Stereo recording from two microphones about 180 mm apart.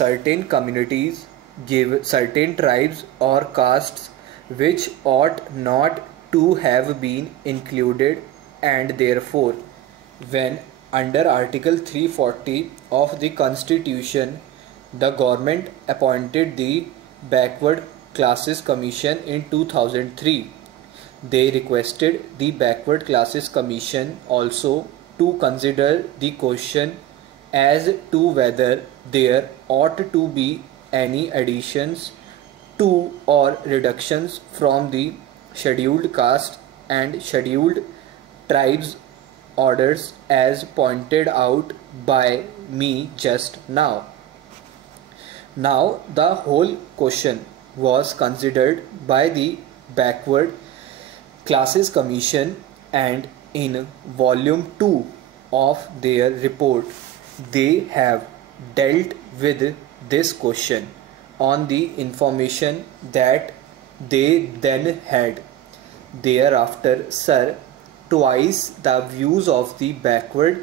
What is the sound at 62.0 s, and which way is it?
Speech, 40° right (ahead or behind).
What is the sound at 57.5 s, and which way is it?
Speech, 25° right (ahead or behind).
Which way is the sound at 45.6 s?
30° right (ahead or behind).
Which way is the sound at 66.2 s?
35° right (ahead or behind).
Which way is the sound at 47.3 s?
30° right (ahead or behind).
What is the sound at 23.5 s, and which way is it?
Speech, 30° right (ahead or behind).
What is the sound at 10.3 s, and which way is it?
Speech, 35° right (ahead or behind).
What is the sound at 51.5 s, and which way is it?
Speech, 30° right (ahead or behind).